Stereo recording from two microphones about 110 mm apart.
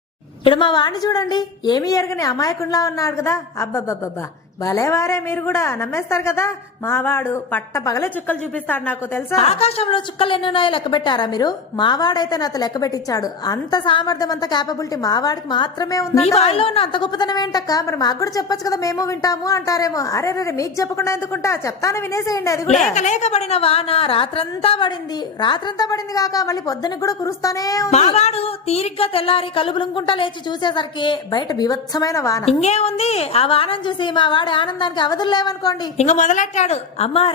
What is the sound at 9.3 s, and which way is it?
A woman's voice, 75° left (ahead or behind).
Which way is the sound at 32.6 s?
75° left (ahead or behind).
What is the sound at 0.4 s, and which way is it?
A woman's voice, 50° left (ahead or behind).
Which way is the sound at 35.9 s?
90° left.